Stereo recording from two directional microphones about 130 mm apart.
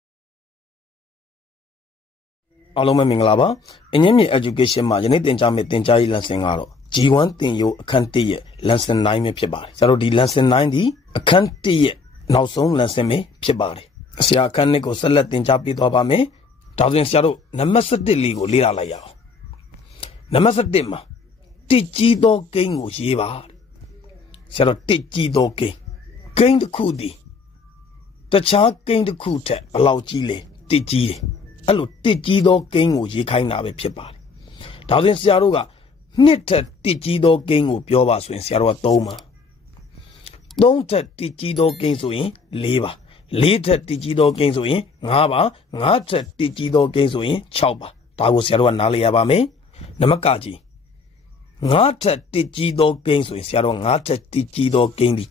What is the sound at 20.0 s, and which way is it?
Speech, 45° left (ahead or behind).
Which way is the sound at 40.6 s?
45° left (ahead or behind).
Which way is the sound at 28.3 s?
45° left (ahead or behind).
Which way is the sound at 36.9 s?
45° left (ahead or behind).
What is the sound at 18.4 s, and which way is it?
Speech, 50° left (ahead or behind).